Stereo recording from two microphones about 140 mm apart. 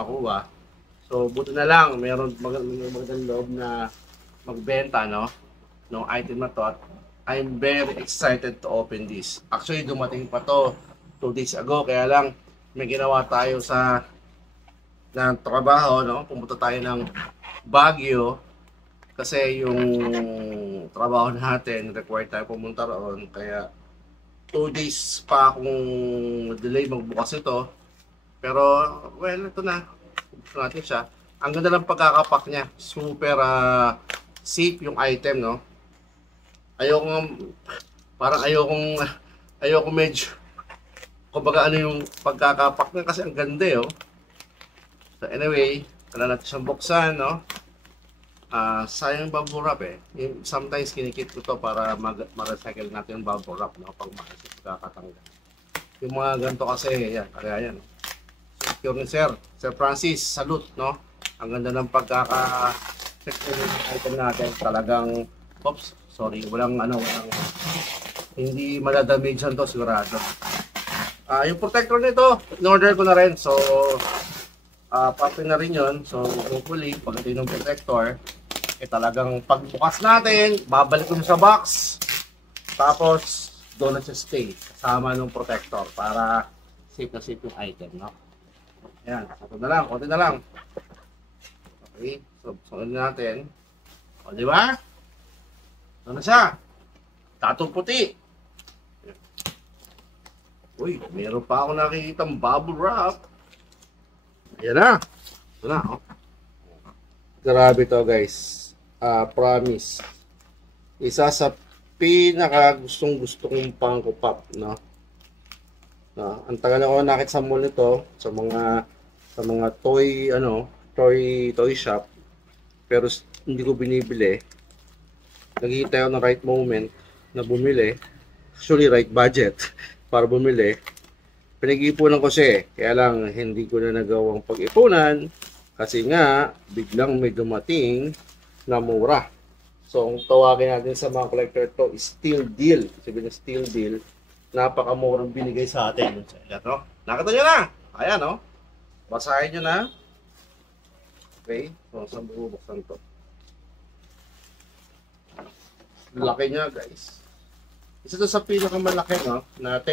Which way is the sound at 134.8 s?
10° right (ahead or behind).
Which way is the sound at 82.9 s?
10° right (ahead or behind).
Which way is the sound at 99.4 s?
20° right (ahead or behind).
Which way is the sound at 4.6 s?
5° left (ahead or behind).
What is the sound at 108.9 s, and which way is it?
Speech, 30° right (ahead or behind).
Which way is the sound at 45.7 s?
5° right (ahead or behind).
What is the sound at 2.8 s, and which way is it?
Speech, 20° left (ahead or behind).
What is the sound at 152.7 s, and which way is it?
Speech, 20° right (ahead or behind).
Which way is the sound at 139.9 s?
5° left (ahead or behind).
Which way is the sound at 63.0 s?
30° right (ahead or behind).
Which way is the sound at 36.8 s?
5° right (ahead or behind).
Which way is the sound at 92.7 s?
10° right (ahead or behind).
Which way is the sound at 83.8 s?
5° left (ahead or behind).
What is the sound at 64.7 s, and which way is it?
Speech, 10° right (ahead or behind).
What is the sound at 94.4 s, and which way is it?
A man's voice, 10° right (ahead or behind).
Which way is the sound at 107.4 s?
15° right (ahead or behind).